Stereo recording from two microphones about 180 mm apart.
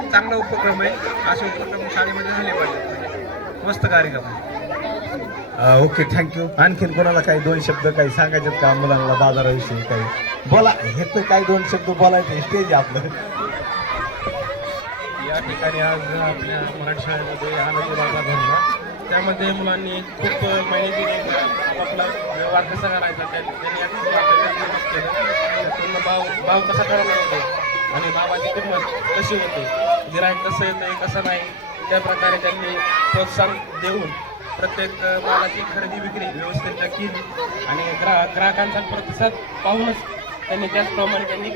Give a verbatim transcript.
चांगला उपक्रम आहे, असे उपक्रम शाळेमध्ये झाले पाहिजे. मस्त कार्यक्रम आहे. Okay, thank you. आणखीन कोणाला काही दोन शब्द काही सांगायचे का मुलांना बाजाराविषयी काही बोला? हे तर काही दोन शब्द बोलायचे स्टेज आपलं. या ठिकाणी आज आपल्या मराठी शाळेमध्ये आनंद बाजार भरला. त्यामध्ये मुलांनी खूप मेहनतीने आपला व्यवहार कसा करायचा त्यांनी केलं. भाव भाव कसा करायला होतो आणि भावाची किंमत कशी होते, गिराईक कसं येतं कसं नाही, त्या प्रकारे त्यांनी प्रोत्साहन देऊन प्रत्येक मालाची खरेदी विक्री व्यवस्थित केली आणि ग्राहक ग्राहकांचा प्रतिसाद पाहूनच त्यांनी त्याचप्रमाणे त्यांनी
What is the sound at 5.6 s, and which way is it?
A man's voice, 65° right (ahead or behind).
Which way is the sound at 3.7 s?
65° right (ahead or behind).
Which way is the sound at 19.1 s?
60° right (ahead or behind).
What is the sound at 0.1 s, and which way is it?
A man's voice, 60° right (ahead or behind).